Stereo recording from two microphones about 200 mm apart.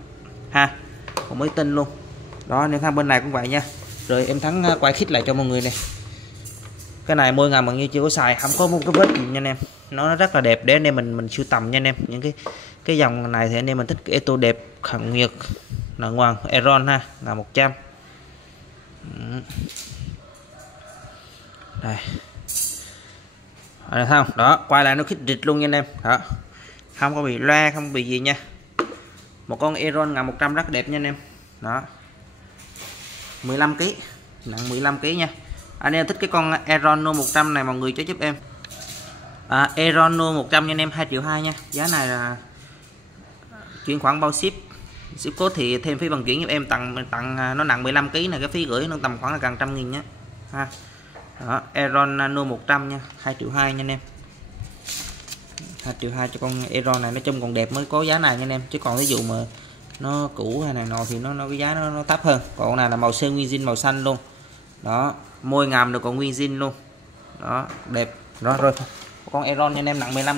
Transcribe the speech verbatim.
ha, còn mới tinh luôn đó. Em thắng bên này cũng vậy nha. Rồi em Thắng quay khít lại cho mọi người này. Cái này mười ngàn bằng như chưa có xài, không có một cái vết gì nha anh em. Nó rất là đẹp để anh em mình mình sưu tầm nha anh em. Những cái cái dòng này thì anh em mình thích cái tô đẹp khẳng nhiệt là ngoan Aeron ha, là một trăm. Đây. Đây không? Đó, quay lại nó khít rịt luôn nha anh em. Đó. Không có bị loa, không bị gì nha. Một con Aeron ngàn một trăm rất đẹp nha anh em. Đó. mười lăm ki lô gam, nặng mười lăm ki lô gam nha. Anh em thích cái con Aeron một trăm này mọi người cho giúp em. À, Aeron một trăm nha anh em, hai triệu hai nha. Giá này là chuyển khoản bao ship. Ship code thì thêm phí vận chuyển giúp em, tặng tặng nó nặng mười lăm ki lô gam này, cái phí gửi nó tầm khoảng là gần trăm nghìn nhé. Ha. Đó, Aeron Nano một trăm nha, hai triệu hai nha anh em. hai triệu hai cho con Aeron này, nói chung còn đẹp mới có giá này nha anh em, chứ còn ví dụ mà nó cũ hay này nọ thì nó nó cái giá nó, nó thấp hơn. Còn này là màu sơn nguyên zin màu xanh luôn. Đó, môi ngàm được còn nguyên zin luôn. Đó, đẹp. Đó rồi. Con Aeron nha anh em, nặng mười lăm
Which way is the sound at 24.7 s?
10° left (ahead or behind).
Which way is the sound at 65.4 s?
10° right (ahead or behind).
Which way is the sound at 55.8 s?
30° right (ahead or behind).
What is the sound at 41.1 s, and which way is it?
Speech, 20° right (ahead or behind).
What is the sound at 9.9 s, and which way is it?
A man's voice, 30° left (ahead or behind).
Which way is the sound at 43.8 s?
10° right (ahead or behind).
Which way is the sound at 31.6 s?
15° left (ahead or behind).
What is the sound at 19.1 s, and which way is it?
A man's voice, 35° left (ahead or behind).